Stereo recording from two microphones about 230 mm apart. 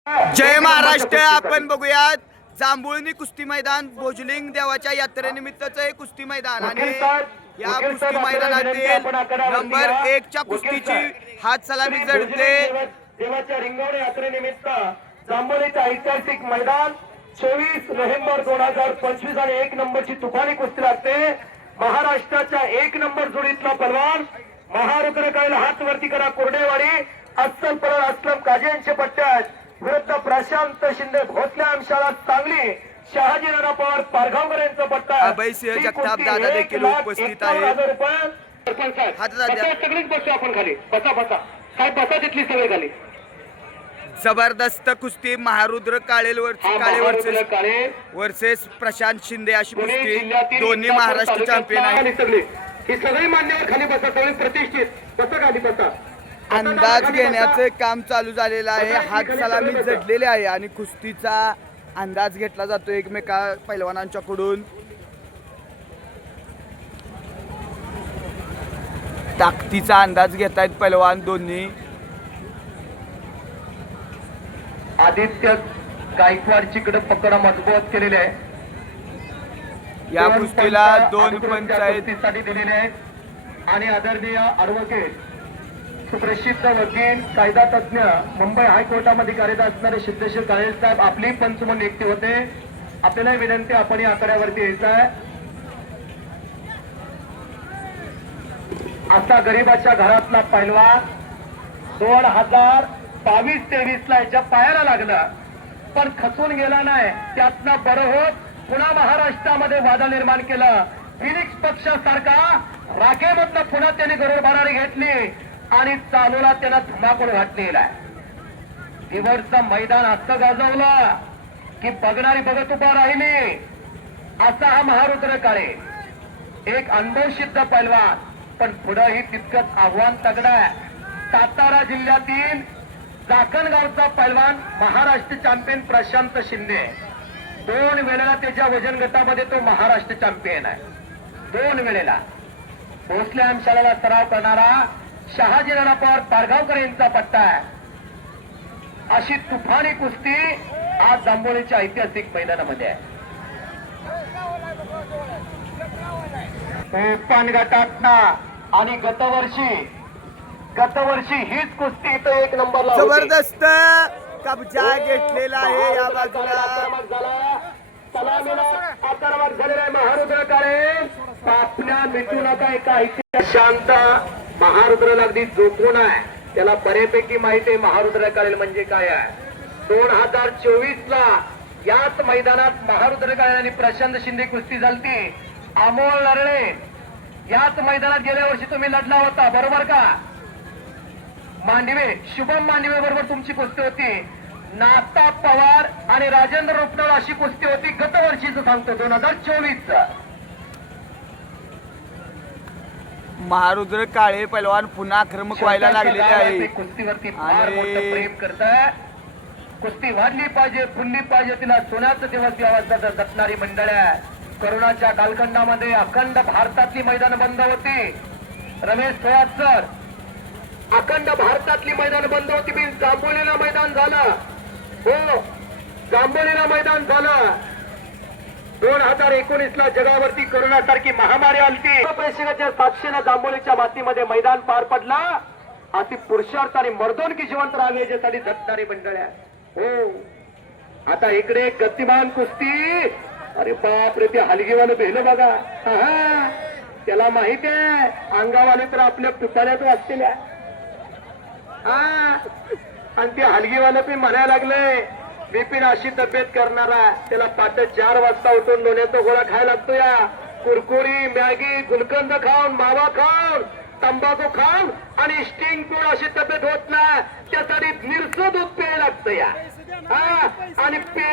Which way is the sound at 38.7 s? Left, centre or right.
Right.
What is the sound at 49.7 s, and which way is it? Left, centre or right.
A man's voice, right.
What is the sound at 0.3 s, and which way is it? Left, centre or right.
Speech, centre.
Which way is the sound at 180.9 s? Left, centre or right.
Right.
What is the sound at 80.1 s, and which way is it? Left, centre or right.
Speech, centre.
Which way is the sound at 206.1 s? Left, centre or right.
Right.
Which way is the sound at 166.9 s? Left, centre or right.
Left.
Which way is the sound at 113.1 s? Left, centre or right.
Right.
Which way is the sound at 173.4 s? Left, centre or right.
Right.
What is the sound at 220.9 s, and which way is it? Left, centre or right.
A man's voice, right.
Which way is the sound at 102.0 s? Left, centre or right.
Right.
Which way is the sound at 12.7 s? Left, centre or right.
Right.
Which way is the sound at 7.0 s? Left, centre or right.
Right.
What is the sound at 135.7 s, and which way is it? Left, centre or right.
A man's voice, right.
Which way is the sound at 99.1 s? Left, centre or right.
Right.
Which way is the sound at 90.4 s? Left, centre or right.
Right.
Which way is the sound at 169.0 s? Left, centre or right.
Left.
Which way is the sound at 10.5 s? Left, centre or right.
Right.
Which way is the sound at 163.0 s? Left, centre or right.
Centre.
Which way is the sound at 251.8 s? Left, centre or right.
Right.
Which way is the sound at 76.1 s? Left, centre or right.
Right.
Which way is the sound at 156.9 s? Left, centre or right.
Right.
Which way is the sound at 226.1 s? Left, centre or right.
Right.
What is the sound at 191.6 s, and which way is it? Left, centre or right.
Speech, right.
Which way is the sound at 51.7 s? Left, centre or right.
Right.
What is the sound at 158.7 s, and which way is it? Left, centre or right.
A man's voice, right.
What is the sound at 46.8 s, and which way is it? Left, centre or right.
A man's voice, right.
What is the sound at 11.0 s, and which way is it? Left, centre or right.
Speech, centre.